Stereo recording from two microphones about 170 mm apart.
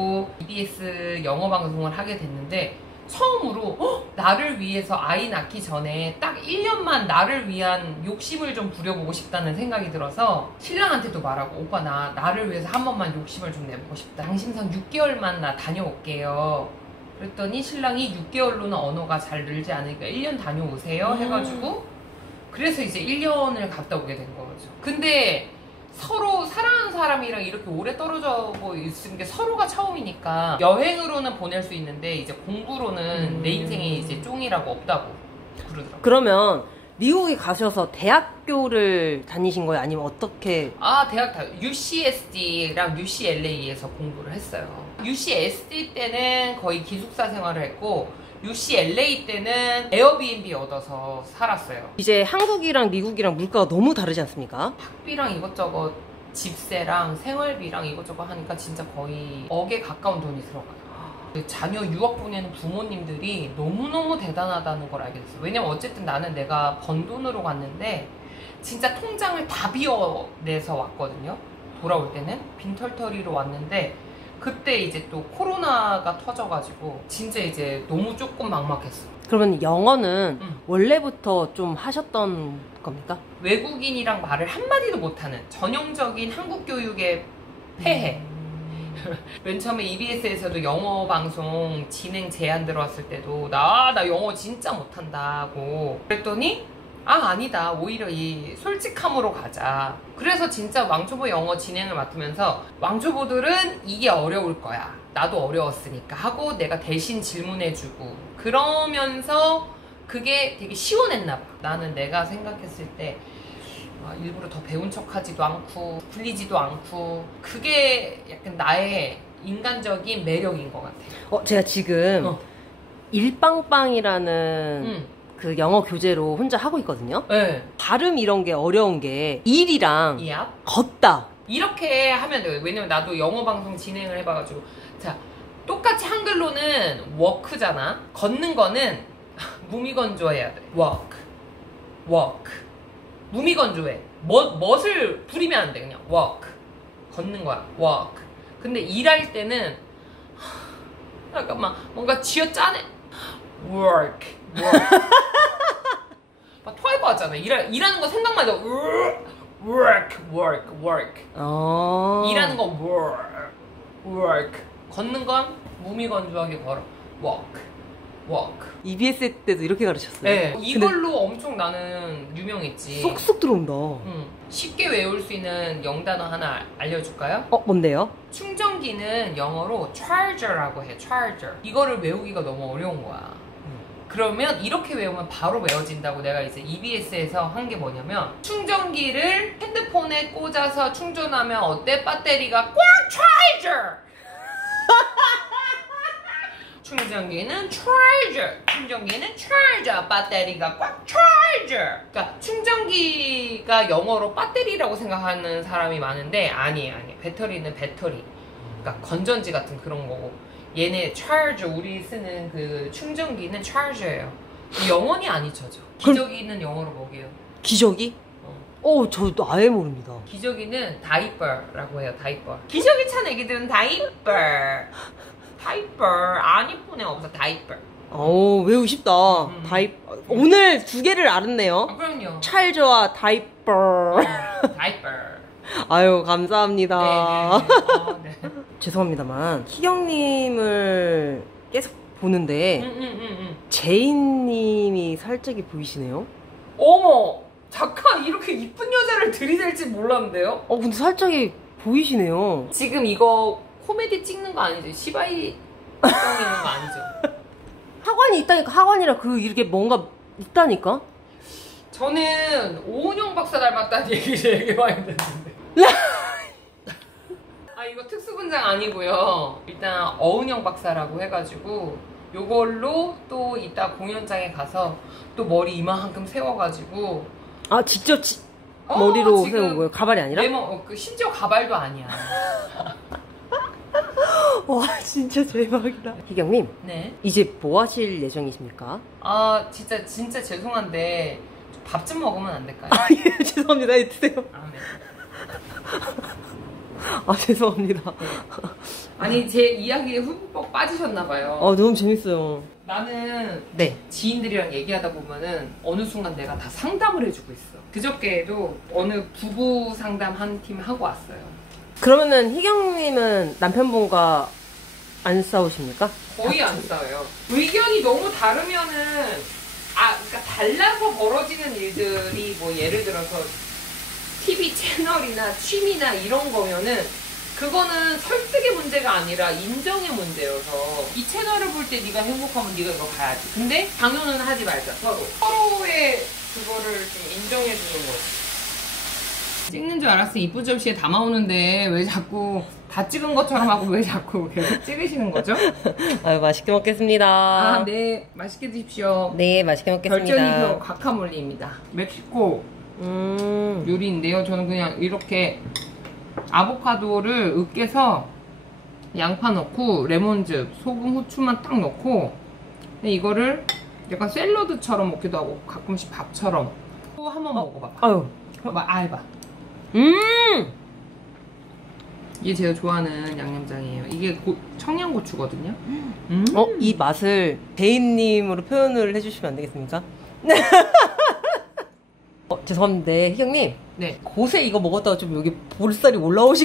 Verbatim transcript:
이비에스 영어 방송을 하게 됐는데 처음으로 어? 나를 위해서 아이 낳기 전에 딱 일 년만 나를 위한 욕심을 좀 부려보고 싶다는 생각이 들어서 신랑한테도 말하고, 오빠 나 나를 위해서 한 번만 욕심을 좀 내보고 싶다. 당신상 육 개월만 나 다녀올게요. 그랬더니 신랑이 육 개월로는 언어가 잘 늘지 않으니까 일 년 다녀오세요 해가지고 그래서 이제 일 년을 갔다 오게 된 거죠. 근데 서로 사랑하는 사람이랑 이렇게 오래 떨어져 있은 게 서로가 처음이니까 여행으로는 보낼 수 있는데 이제 공부로는 음. 내 인생에 이제 쫑이라고 없다고 그러더라고요. 그러면 미국에 가셔서 대학교를 다니신 거예요? 아니면 어떻게? 아, 대학 다 유씨에스디랑 유씨엘에이에서 공부를 했어요. 유씨에스디 때는 거의 기숙사 생활을 했고 유씨엘에이 때는 에어비앤비 얻어서 살았어요. 이제 한국이랑 미국이랑 물가가 너무 다르지 않습니까? 학비랑 이것저것 집세랑 생활비랑 이것저것 하니까 진짜 거의 억에 가까운 돈이 들어가요. 자녀 유학 보내는 부모님들이 너무너무 대단하다는 걸 알게 됐어요. 왜냐면 어쨌든 나는 내가 번 돈으로 갔는데 진짜 통장을 다 비워내서 왔거든요. 돌아올 때는 빈털터리로 왔는데 그때 이제 또 코로나가 터져가지고 진짜 이제 너무 조금 막막했어. 그러면 영어는 응. 원래부터 좀 하셨던 겁니까? 외국인이랑 말을 한마디도 못하는 전형적인 한국 교육의 폐해. 음... 맨 처음에 이비에스에서도 영어 방송 진행 제안 들어왔을 때도 나, 나 영어 진짜 못한다고 그랬더니 아 아니다, 오히려 이 솔직함으로 가자. 그래서 진짜 왕초보 영어 진행을 맡으면서 왕초보들은 이게 어려울 거야, 나도 어려웠으니까 하고 내가 대신 질문해주고 그러면서 그게 되게 시원했나 봐. 나는 내가 생각했을 때 아, 일부러 더 배운 척하지도 않고 불리지도 않고 그게 약간 나의 인간적인 매력인 것 같아. 어, 제가 지금 어. 일빵빵이라는 응. 그 영어 교재로 혼자 하고 있거든요. 네. 발음 이런 게 어려운 게 일이랑 yep. 걷다 이렇게 하면 돼요. 왜냐면 나도 영어 방송 진행을 해봐가지고 자 똑같이 한글로는 워크잖아. 걷는 거는 무미건조해야 돼. 워크 워크 무미건조해. 뭐, 멋을 부리면 안 돼. 그냥 워크 걷는 거야. 워크. 근데 일할 때는 약간 막 뭔가 쥐어짜네. work 막 토하이버 하잖아. 일하, 일하는 거 생각만 해도 work, work, work. 어... 일하는 거 work, work. 걷는 건 무미건조하게 걸어. walk, walk. 이비에스 때도 이렇게 가르쳤어요? 네. 이걸로 근데... 엄청 나는 유명했지. 쏙쏙 들어온다. 응. 쉽게 외울 수 있는 영단어 하나 알려줄까요? 어, 뭔데요? 충전기는 영어로 charger라고 해. charger. 이거를 외우기가 너무 어려운 거야. 그러면 이렇게 외우면 바로 외워진다고 내가 이제 이비에스에서 한 게 뭐냐면 충전기를 핸드폰에 꽂아서 충전하면 어때? 배터리가 꽉 charger! 충전기는 charger! 충전기는 charger! 배터리가 꽉 charger! 그러니까 충전기가 영어로 배터리라고 생각하는 사람이 많은데 아니에요, 아니에요. 배터리는 배터리. 그러니까 건전지 같은 그런 거고, 얘네 charge, 우리 쓰는 그 충전기는 charge예요. 영원히 안 잊혀져. 기저귀는 영어로 뭐게요? 기저귀? 어, 어 저도 아예 모릅니다. 기저귀는 다이퍼라고 해요. 다이퍼. 기저귀 찬 애기들은 다이퍼. 다이퍼. 안 이쁜 애 없어. 다이퍼. 오, 외우고 싶다. 음. 다이퍼. 오늘 두 개를 알았네요. 아, 그럼요. 찰저와 다이퍼. 어, 다이퍼. 아유, 감사합니다. 네, 어, 네. 죄송합니다만 희경님을 계속 보는데 음, 음, 음, 음. 제인님이 살짝이 보이시네요. 어머, 잠깐 이렇게 이쁜 여자를 들이댈지 몰랐는데요? 어, 근데 살짝이 보이시네요. 지금 이거 코미디 찍는 거 아니죠? 시바이 찍는 거 아니죠? 학원이 있다니까. 학원이라 그 이렇게 뭔가 있다니까. 저는 오은영 박사 닮았다는 얘기 되게 많이 듣는데. 아, 이거 특수분장 아니고요. 일단 어은영 박사라고 해가지고 요걸로 또 이따 공연장에 가서 또 머리 이만큼 세워가지고. 아, 직접 지, 어, 머리로 세운 거예요? 가발이 아니라? 네, 뭐, 그 심지어 가발도 아니야. 와, 진짜 대박이다. 희경님, 네. 이제 뭐 하실 예정이십니까? 아, 진짜 진짜 죄송한데 밥 좀 먹으면 안 될까요? 아, 예, 죄송합니다. 예, 드세요. 아, 네. 아, 죄송합니다. 네. 아니, 제 이야기에 흠뻑 빠지셨나봐요. 아, 너무 재밌어요. 나는 네. 지인들이랑 얘기하다 보면은 어느 순간 내가 다 상담을 해주고 있어. 그저께에도 어느 부부 상담 한 팀 하고 왔어요. 그러면은 희경님은 남편분과 안 싸우십니까? 거의 안 싸워요. 의견이 너무 다르면은, 아, 그러니까 달라서 벌어지는 일들이 뭐 예를 들어서 티비 채널이나 취미나 이런 거면은 그거는 설득의 문제가 아니라 인정의 문제여서 이 채널을 볼 때 네가 행복하면 네가 이거 봐야지. 근데 강요는 하지 말자. 서로 서로의 그거를 좀 인정해 주는 거지. 찍는 줄 알았어. 이쁜 접시에 담아오는데 왜 자꾸 다 찍은 것처럼 하고 왜 자꾸 계속 찍으시는 거죠? 아유, 맛있게 먹겠습니다. 아, 네. 맛있게 드십시오. 네, 맛있게 먹겠습니다. 별전이표 과카몰리입니다. 멕시코 음. 요리인데요. 저는 그냥 이렇게 아보카도를 으깨서 양파 넣고 레몬즙, 소금, 후추만 딱 넣고 이거를 약간 샐러드처럼 먹기도 하고 가끔씩 밥처럼 또 한번 어? 먹어봐. 아유, 아, 해봐. 음! 이게 제가 좋아하는 양념장이에요. 이게 고, 청양고추거든요. 음. 어? 이 맛을 대인님으로 표현을 해주시면 안 되겠습니까? 어, 죄송합니다. 희경님. 네. 곳에 이거 먹었다가 좀 여기 볼살이 올라오시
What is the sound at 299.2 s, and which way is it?
A woman's voice, 10° right (ahead or behind).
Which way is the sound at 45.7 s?
Centre (ahead or behind).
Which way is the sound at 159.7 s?
Centre (ahead or behind).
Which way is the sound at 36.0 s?
10° left (ahead or behind).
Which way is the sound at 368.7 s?
20° right (ahead or behind).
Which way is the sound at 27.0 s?
Centre (ahead or behind).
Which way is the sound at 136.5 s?
Centre (ahead or behind).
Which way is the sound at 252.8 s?
10° right (ahead or behind).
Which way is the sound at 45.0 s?
Centre (ahead or behind).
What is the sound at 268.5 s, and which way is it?
A woman's voice, centre (ahead or behind).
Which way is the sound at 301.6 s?
15° left (ahead or behind).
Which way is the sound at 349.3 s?
45° left (ahead or behind).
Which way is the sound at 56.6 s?
Centre (ahead or behind).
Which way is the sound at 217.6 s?
Centre (ahead or behind).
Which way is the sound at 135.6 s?
Centre (ahead or behind).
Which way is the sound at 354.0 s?
5° left (ahead or behind).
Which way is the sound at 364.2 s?
Centre (ahead or behind).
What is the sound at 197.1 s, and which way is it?
A woman's voice, centre (ahead or behind).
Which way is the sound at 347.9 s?
10° left (ahead or behind).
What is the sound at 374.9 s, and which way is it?
Speech, centre (ahead or behind).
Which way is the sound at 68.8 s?
Centre (ahead or behind).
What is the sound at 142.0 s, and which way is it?
Speech, centre (ahead or behind).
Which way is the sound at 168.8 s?
5° left (ahead or behind).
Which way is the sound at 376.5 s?
5° left (ahead or behind).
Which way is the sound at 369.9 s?
5° right (ahead or behind).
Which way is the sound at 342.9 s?
10° left (ahead or behind).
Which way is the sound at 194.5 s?
15° left (ahead or behind).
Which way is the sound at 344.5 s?
45° left (ahead or behind).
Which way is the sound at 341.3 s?
35° left (ahead or behind).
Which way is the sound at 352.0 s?
10° left (ahead or behind).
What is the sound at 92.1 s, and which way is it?
A woman's voice, centre (ahead or behind).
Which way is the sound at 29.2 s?
Centre (ahead or behind).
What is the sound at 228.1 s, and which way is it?
A woman's voice, 5° left (ahead or behind).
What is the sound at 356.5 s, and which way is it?
Speech, 10° left (ahead or behind).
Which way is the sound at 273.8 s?
Centre (ahead or behind).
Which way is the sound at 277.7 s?
10° left (ahead or behind).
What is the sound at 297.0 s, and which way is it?
A woman's voice, 10° left (ahead or behind).